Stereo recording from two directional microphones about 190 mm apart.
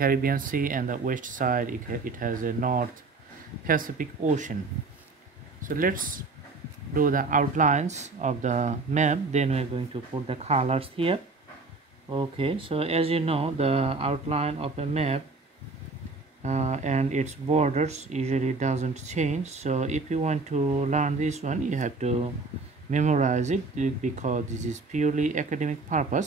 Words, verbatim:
Caribbean Sea, and the west side it, it has a North Pacific Ocean. So let's do the outlines of the map, then we're going to put the colors here. Okay, so as you know, the outline of a map uh, and its borders usually doesn't change. So if you want to learn this one, you have to memorize it, because this is purely academic purpose.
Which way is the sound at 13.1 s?
30° right (ahead or behind).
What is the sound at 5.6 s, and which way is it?
Speech, 45° right (ahead or behind).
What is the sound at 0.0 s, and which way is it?
Speech, 50° right (ahead or behind).